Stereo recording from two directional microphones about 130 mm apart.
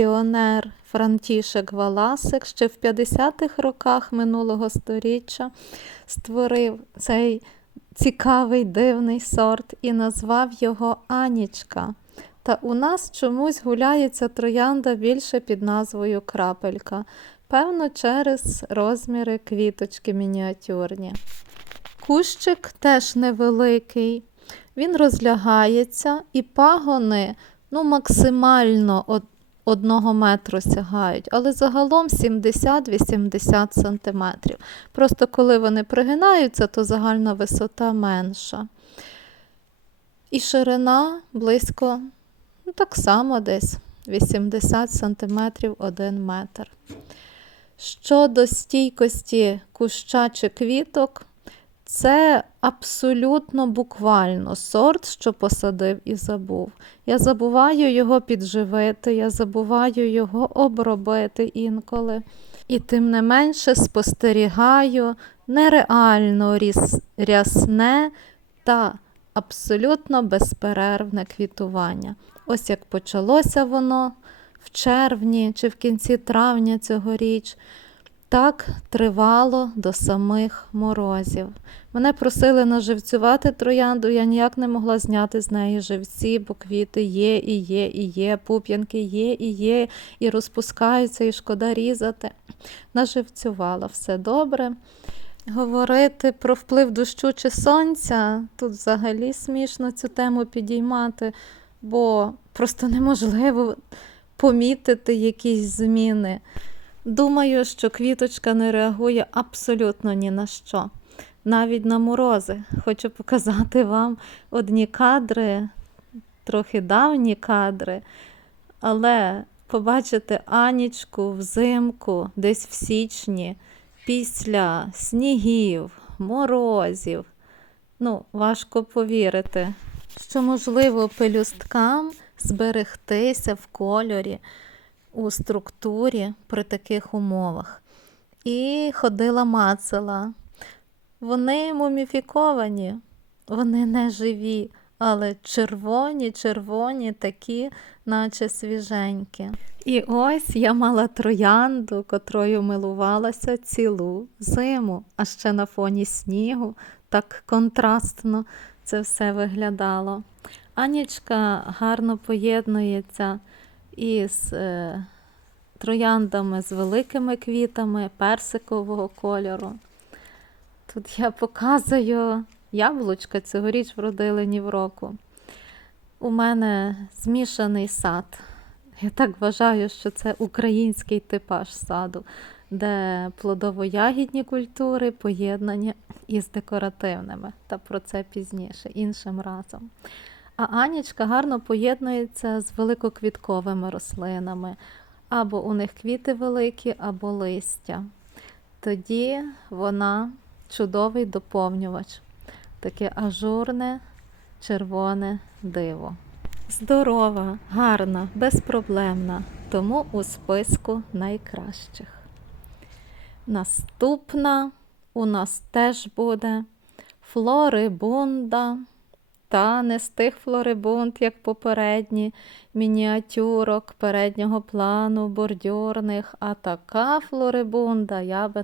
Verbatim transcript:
Піонер Франтішек Валасик ще в п'ятдесятих роках минулого сторіччя створив цей цікавий дивний сорт і назвав його Анічка. Та у нас чомусь гуляється троянда більше під назвою Крапелька. Певно, через розміри квіточки мініатюрні. Кущик теж невеликий. Він розлягається і пагони ну, максимально од, одного метру сягають, але загалом сімдесят-вісімдесят сантиметрів. Просто коли вони пригинаються, то загальна висота менша. І ширина близько, ну, так само десь вісімдесят сантиметрів, один метр. Щодо стійкості куща чи квіток, це абсолютно буквально сорт, що посадив і забув. Я забуваю його підживити, я забуваю його обробити інколи. І тим не менше спостерігаю нереально рясне та абсолютно безперервне квітування. Ось як почалося воно в червні чи в кінці травня цьогоріч, так тривало до самих морозів. Мене просили наживцювати троянду, я ніяк не могла зняти з неї живці, бо квіти є і є і є, пуп'янки є і є, і розпускаються, і шкода різати. Наживцювала, все добре. Говорити про вплив дощу чи сонця, тут взагалі смішно цю тему підіймати, бо просто неможливо помітити якісь зміни. Думаю, що квіточка не реагує абсолютно ні на що, навіть на морози. Хочу показати вам одні кадри, трохи давні кадри, але побачити Анічку взимку, десь в січні, після снігів, морозів, ну, важко повірити, що можливо пелюсткам зберегтися в кольорі, у структурі при таких умовах. І ходила мацала. Вони муміфіковані, вони не живі, але червоні, червоні, такі, наче свіженькі. І ось я мала троянду, котрою милувалася цілу зиму, а ще на фоні снігу, так контрастно це все виглядало. Анічка гарно поєднується із е, трояндами з великими квітами персикового кольору. Тут я показую яблучка, цьогоріч вродили ні в року. У мене змішаний сад. Я так вважаю, що це український типаж саду, де плодово-ягідні культури поєднані із декоративними. Та про це пізніше, іншим разом. А Анічка гарно поєднується з великоквітковими рослинами. Або у них квіти великі, або листя. Тоді вона чудовий доповнювач. Таке ажурне, червоне диво. Здорова, гарна, безпроблемна, тому у списку найкращих. Наступна у нас теж буде флорибунда. Та не з тих флорибунд, як попередні, мініатюрок переднього плану, бордюрних, а така флорибунда, я би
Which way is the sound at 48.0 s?
50° right (ahead or behind).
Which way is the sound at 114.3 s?
50° right (ahead or behind).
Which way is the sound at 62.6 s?
80° right.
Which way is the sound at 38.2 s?
60° right (ahead or behind).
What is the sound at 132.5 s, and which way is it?
Speech, 50° right (ahead or behind).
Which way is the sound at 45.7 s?
50° right (ahead or behind).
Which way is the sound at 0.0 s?
50° right (ahead or behind).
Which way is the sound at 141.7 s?
45° right (ahead or behind).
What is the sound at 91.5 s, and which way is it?
A woman's voice, 55° right (ahead or behind).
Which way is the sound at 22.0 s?
60° right (ahead or behind).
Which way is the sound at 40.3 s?
55° right (ahead or behind).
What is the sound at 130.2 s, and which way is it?
Speech, 30° right (ahead or behind).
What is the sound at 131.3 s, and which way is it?
A woman's voice, 65° right (ahead or behind).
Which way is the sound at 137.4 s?
50° right (ahead or behind).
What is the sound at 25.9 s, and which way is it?
A woman's voice, 75° right (ahead or behind).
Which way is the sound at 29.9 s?
70° right (ahead or behind).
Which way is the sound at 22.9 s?
60° right (ahead or behind).